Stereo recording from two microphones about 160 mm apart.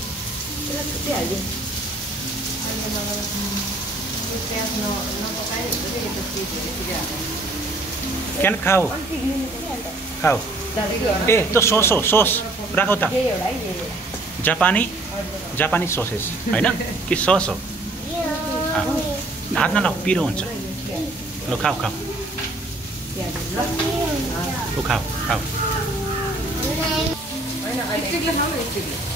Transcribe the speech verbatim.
Rất thực tế đi. Anh nói là cái nó nó có cái gì cái gì cái gì cái Can khâu. Khâu. Eh, to sauce sauce. Rakho ta. Japani Japanese sauces. हैन कि सस हो हातमा लग पिरो हुन्छ ल खाऊ खाऊ खाऊ खाऊ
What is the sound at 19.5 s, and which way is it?
Speech, 5° left (ahead or behind).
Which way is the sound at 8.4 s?
15° left (ahead or behind).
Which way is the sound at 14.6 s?
10° left (ahead or behind).